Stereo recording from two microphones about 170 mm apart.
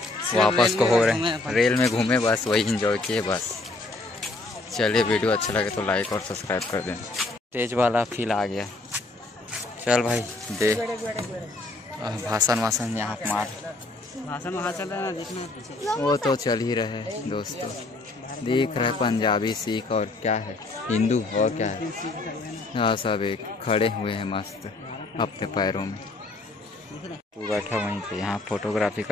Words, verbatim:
वापस को हो रहे हैं, रेल में घूमे बस, वही एंजॉय किए बस। चलिए वीडियो अच्छा लगे तो लाइक और सब्सक्राइब कर देना। तेज वाला फील आ गया। चल भाई दे भाषण वासन यहाँ मार, भाषण वहाँ चल रहा है ना, वो तो चल ही रहे दोस्तों, दिख रहा है पंजाबी, सिख और क्या है हिंदू और क्या है, हाँ सब एक खड़े हुए हैं मस्त अपने पैरों में। तू बैठा वहीं पे, यहाँ फोटोग्राफी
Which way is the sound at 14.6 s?
15° left (ahead or behind).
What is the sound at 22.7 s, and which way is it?
Speech, 30° left (ahead or behind).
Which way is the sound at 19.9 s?
40° left (ahead or behind).